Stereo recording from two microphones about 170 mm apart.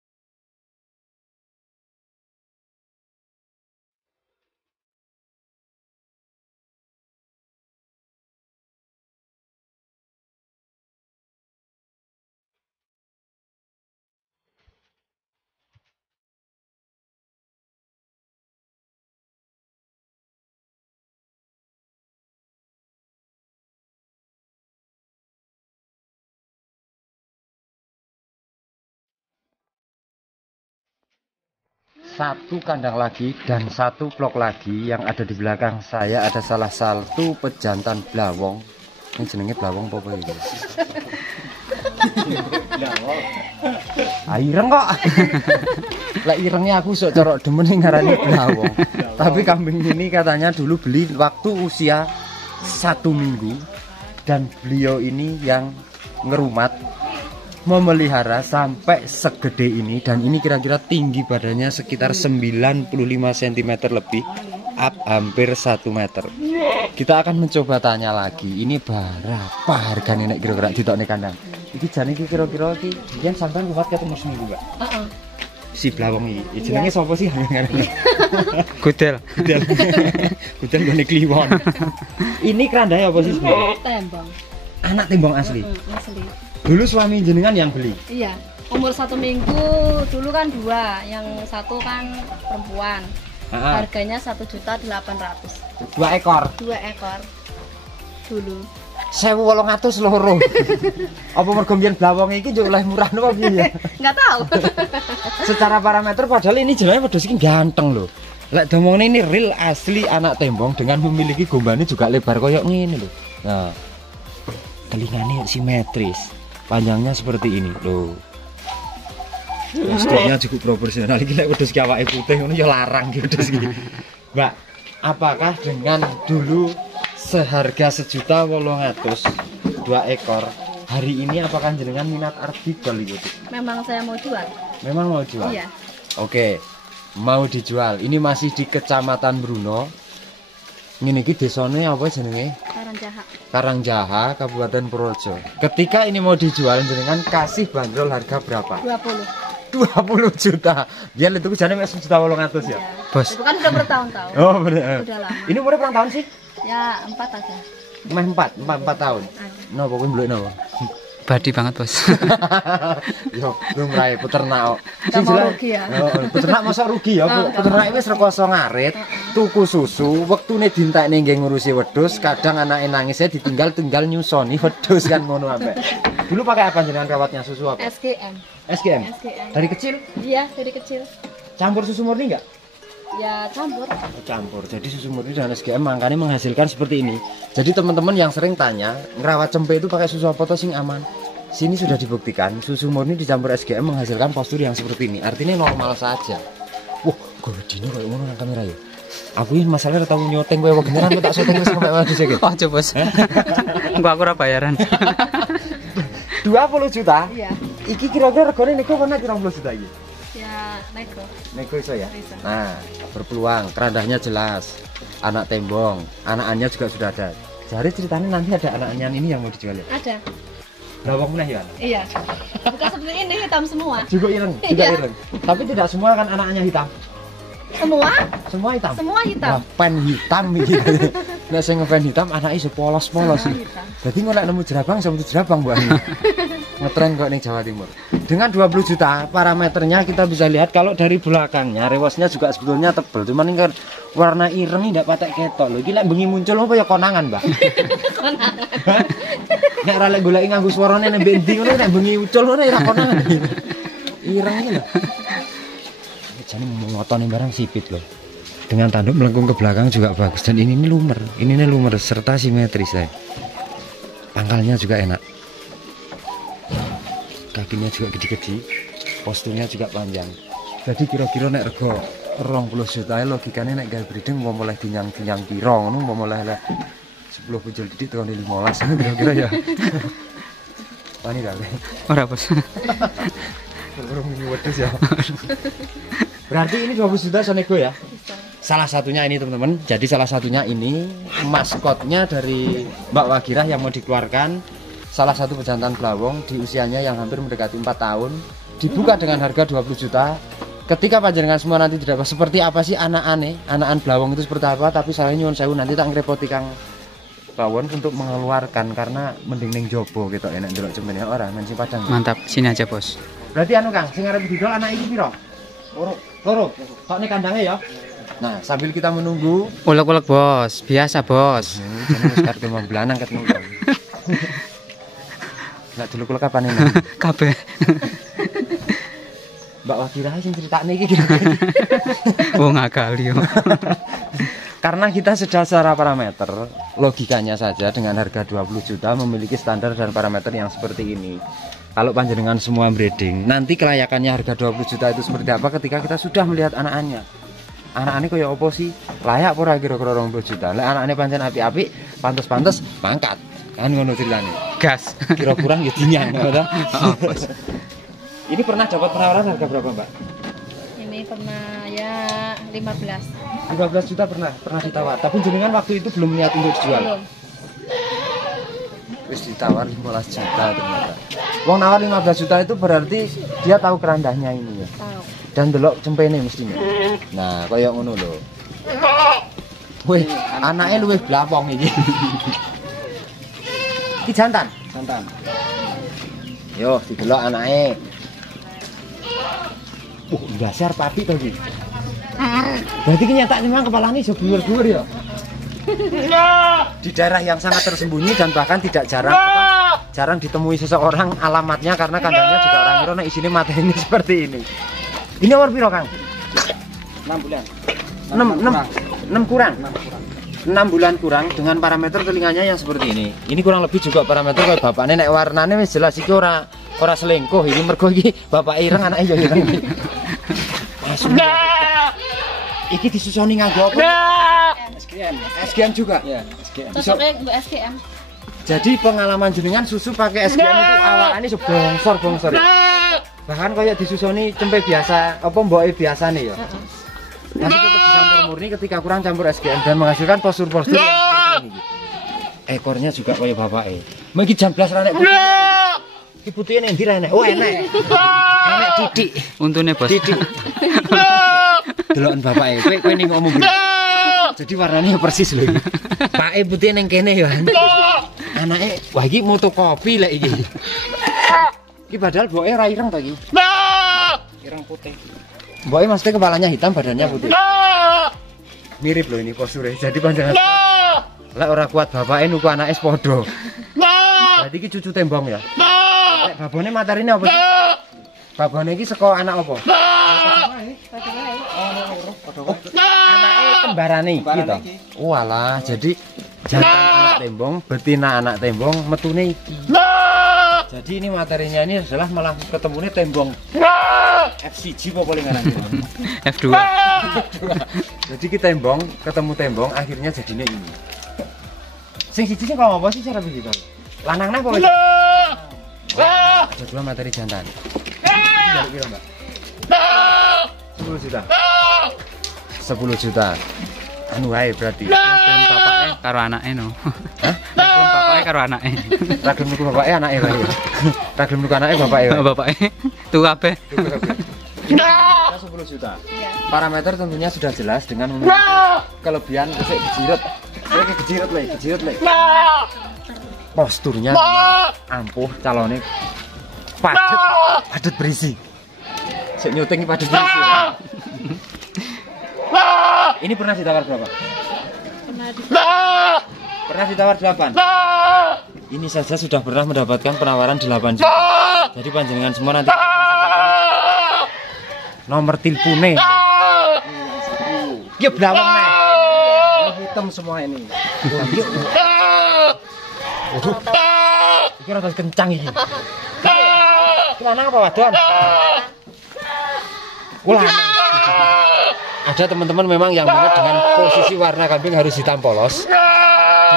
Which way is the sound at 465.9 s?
20° left (ahead or behind).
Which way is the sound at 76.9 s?
40° right (ahead or behind).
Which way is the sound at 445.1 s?
10° right (ahead or behind).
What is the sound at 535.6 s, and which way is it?
Speech, 5° left (ahead or behind).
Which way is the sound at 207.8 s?
15° right (ahead or behind).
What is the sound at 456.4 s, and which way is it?
Speech, 70° right (ahead or behind).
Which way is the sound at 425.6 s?
50° left (ahead or behind).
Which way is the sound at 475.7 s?
45° right (ahead or behind).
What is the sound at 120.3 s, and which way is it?
Speech, 60° right (ahead or behind).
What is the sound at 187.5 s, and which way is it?
Speech, 25° right (ahead or behind).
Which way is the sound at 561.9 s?
65° right (ahead or behind).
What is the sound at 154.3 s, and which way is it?
A man's voice, centre (ahead or behind).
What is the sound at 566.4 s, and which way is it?
Sheep, 55° right (ahead or behind).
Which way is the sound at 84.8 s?
60° right (ahead or behind).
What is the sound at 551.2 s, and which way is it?
Speech, 5° right (ahead or behind).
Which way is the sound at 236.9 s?
20° right (ahead or behind).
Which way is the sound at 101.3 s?
15° right (ahead or behind).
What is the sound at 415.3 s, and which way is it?
Speech, 25° left (ahead or behind).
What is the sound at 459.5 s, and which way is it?
Speech, 75° left (ahead or behind).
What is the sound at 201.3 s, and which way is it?
Speech, 25° right (ahead or behind).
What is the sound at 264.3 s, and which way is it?
Speech, 65° right (ahead or behind).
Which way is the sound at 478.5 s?
15° right (ahead or behind).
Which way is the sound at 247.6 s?
40° right (ahead or behind).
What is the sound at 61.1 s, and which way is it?
Speech, 50° right (ahead or behind).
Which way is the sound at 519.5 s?
10° right (ahead or behind).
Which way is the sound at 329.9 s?
25° right (ahead or behind).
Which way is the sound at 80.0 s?
60° right (ahead or behind).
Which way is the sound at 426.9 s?
60° left (ahead or behind).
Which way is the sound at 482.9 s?
80° right.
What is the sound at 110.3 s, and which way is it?
Speech, 30° right (ahead or behind).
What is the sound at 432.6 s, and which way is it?
Goat, 80° right.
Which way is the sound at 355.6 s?
40° right (ahead or behind).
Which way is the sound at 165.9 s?
5° right (ahead or behind).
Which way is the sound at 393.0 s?
45° left (ahead or behind).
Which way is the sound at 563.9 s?
50° right (ahead or behind).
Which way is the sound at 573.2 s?
50° right (ahead or behind).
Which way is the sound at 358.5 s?
45° right (ahead or behind).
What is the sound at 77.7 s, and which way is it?
Speech, 15° right (ahead or behind).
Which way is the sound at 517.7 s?
80° right.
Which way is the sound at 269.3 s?
50° right (ahead or behind).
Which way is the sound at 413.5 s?
40° left (ahead or behind).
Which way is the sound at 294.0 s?
50° right (ahead or behind).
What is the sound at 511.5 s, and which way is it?
Goat, 85° right.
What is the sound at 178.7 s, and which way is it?
Speech, 65° right (ahead or behind).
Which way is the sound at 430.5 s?
75° right (ahead or behind).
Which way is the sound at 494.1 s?
15° right (ahead or behind).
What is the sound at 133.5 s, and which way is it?
Speech, 10° right (ahead or behind).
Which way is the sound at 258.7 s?
55° right (ahead or behind).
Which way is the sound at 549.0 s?
45° left (ahead or behind).